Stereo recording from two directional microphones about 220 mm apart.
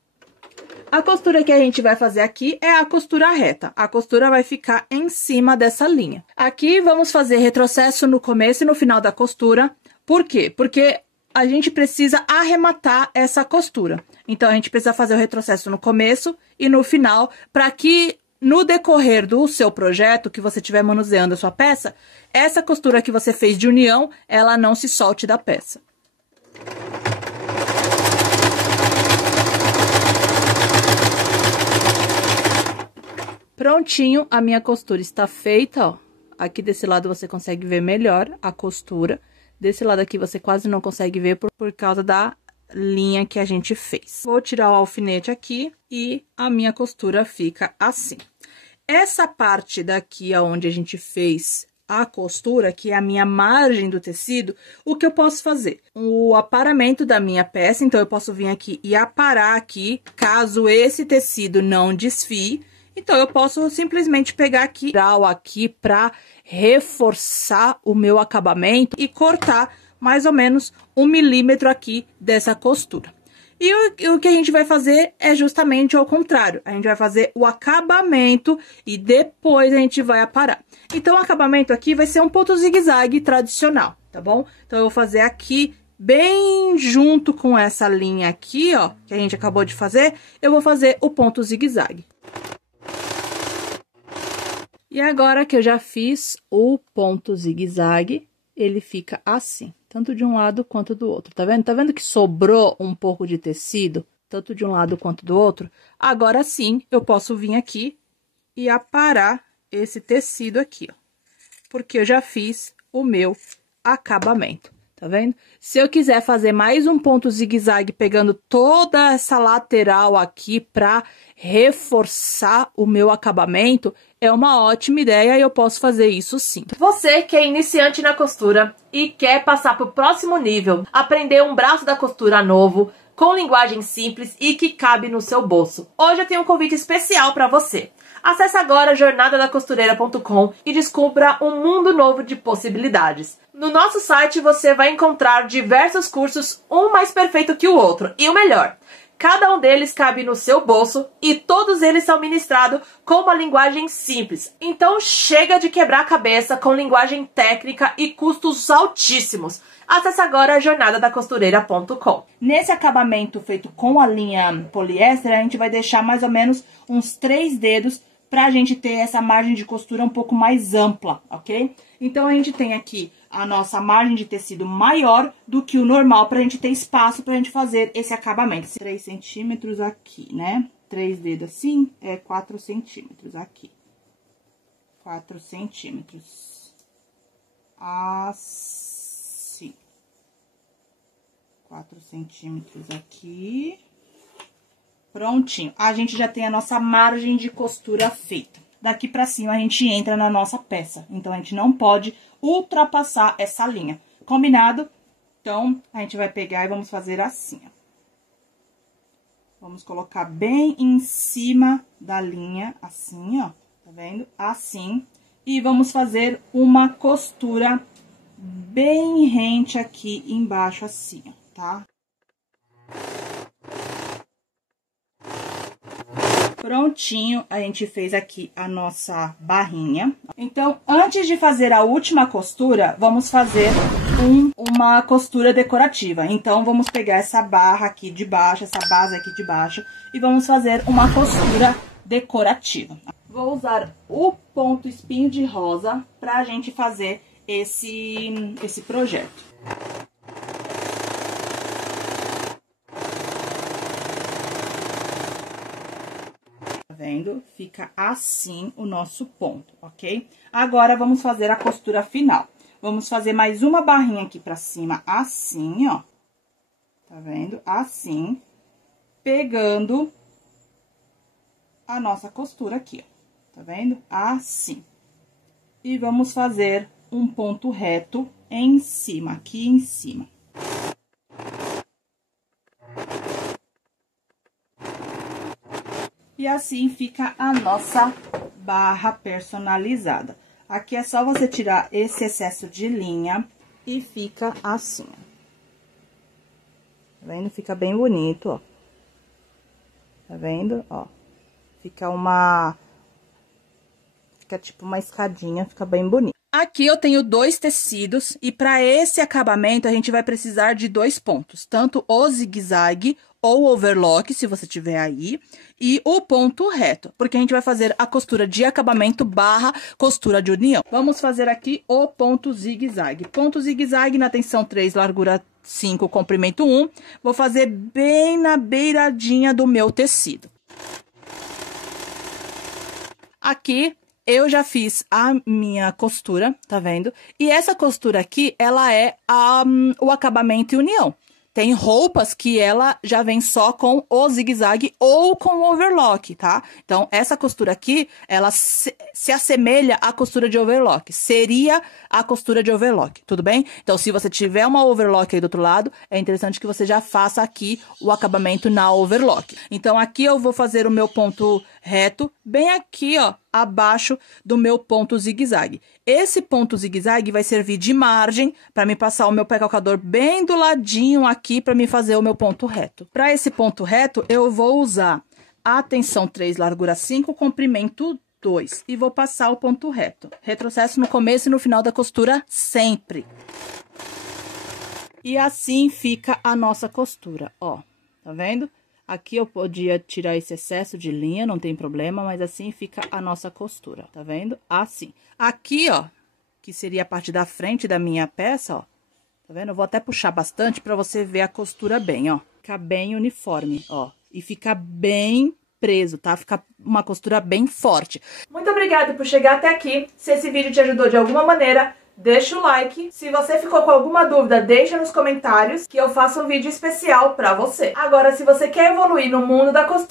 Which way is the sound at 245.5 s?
30° left (ahead or behind).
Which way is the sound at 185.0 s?
25° left (ahead or behind).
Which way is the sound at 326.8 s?
50° left (ahead or behind).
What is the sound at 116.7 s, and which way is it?
A woman's voice, 40° left (ahead or behind).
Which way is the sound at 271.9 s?
30° left (ahead or behind).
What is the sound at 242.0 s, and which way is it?
A woman's voice, 30° left (ahead or behind).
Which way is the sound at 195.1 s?
30° left (ahead or behind).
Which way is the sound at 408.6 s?
5° right (ahead or behind).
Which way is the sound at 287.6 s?
15° left (ahead or behind).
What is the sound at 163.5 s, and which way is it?
Speech, 30° left (ahead or behind).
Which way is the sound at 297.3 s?
15° left (ahead or behind).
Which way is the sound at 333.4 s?
40° left (ahead or behind).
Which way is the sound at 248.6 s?
30° left (ahead or behind).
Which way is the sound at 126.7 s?
10° right (ahead or behind).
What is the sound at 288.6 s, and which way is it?
Speech, 30° left (ahead or behind).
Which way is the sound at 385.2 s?
35° left (ahead or behind).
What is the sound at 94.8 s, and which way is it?
Speech, 50° left (ahead or behind).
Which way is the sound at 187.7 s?
25° left (ahead or behind).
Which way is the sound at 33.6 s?
40° left (ahead or behind).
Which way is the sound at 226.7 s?
35° left (ahead or behind).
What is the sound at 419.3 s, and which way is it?
A woman's voice, 5° right (ahead or behind).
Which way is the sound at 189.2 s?
30° left (ahead or behind).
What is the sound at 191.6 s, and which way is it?
Speech, 25° left (ahead or behind).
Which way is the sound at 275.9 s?
25° left (ahead or behind).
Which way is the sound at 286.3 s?
30° left (ahead or behind).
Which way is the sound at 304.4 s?
15° left (ahead or behind).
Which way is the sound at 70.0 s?
45° left (ahead or behind).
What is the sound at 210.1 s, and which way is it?
Speech, 30° left (ahead or behind).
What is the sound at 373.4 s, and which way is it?
Speech, 45° left (ahead or behind).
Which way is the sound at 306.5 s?
45° left (ahead or behind).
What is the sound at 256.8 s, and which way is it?
Speech, 35° left (ahead or behind).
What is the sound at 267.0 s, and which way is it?
Speech, 30° left (ahead or behind).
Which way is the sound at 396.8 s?
45° left (ahead or behind).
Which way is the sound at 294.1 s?
15° left (ahead or behind).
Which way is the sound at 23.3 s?
45° left (ahead or behind).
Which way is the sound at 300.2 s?
10° left (ahead or behind).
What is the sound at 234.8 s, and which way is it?
Speech, 30° left (ahead or behind).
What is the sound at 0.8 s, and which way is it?
Speech, 40° left (ahead or behind).